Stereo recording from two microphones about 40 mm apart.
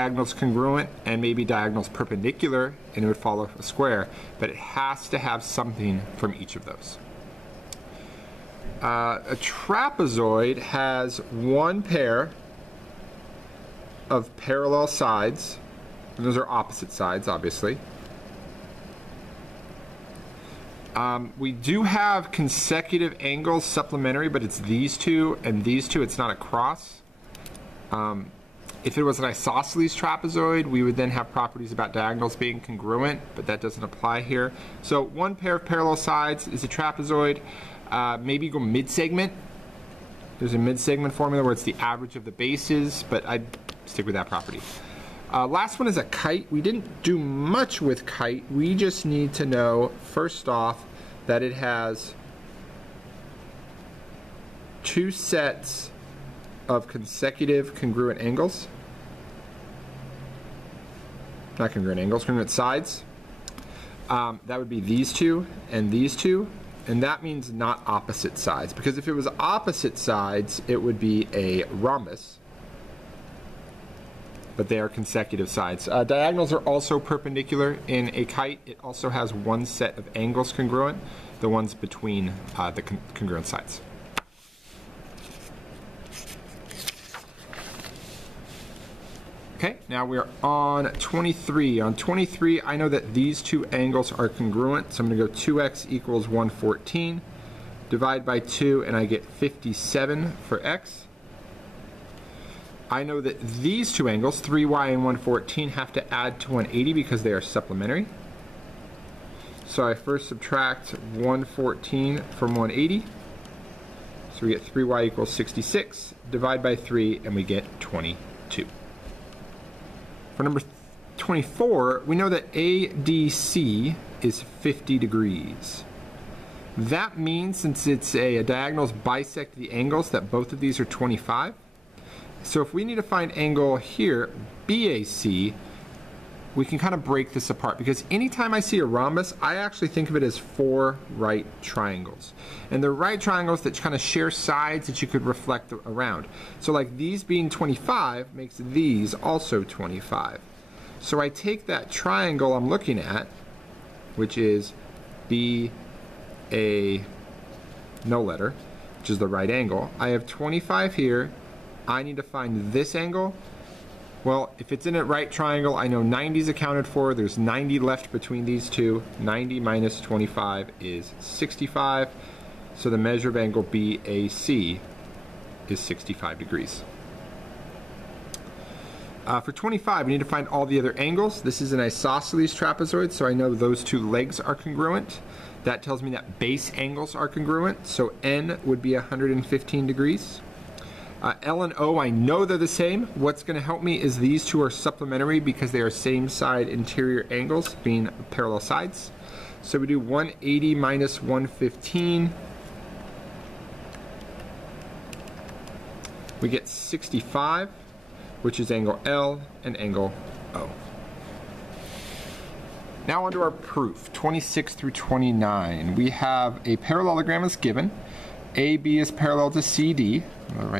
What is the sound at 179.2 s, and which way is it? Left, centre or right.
Speech, centre.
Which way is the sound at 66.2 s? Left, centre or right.
Centre.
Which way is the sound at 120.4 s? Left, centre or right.
Centre.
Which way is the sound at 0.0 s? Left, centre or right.
Centre.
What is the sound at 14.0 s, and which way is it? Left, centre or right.
Speech, centre.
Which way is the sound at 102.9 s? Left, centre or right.
Centre.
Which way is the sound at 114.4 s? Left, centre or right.
Centre.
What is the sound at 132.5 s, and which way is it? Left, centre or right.
Speech, centre.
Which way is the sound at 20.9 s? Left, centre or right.
Centre.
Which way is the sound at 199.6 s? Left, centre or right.
Centre.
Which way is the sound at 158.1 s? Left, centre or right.
Centre.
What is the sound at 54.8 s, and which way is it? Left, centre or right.
Speech, right.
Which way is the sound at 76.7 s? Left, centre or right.
Centre.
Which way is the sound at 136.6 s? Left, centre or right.
Centre.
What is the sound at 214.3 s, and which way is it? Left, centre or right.
Speech, right.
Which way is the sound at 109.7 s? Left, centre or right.
Centre.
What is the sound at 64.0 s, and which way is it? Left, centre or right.
Speech, centre.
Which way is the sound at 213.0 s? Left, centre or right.
Centre.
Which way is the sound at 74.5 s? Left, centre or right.
Centre.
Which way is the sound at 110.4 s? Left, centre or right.
Right.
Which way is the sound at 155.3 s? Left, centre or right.
Centre.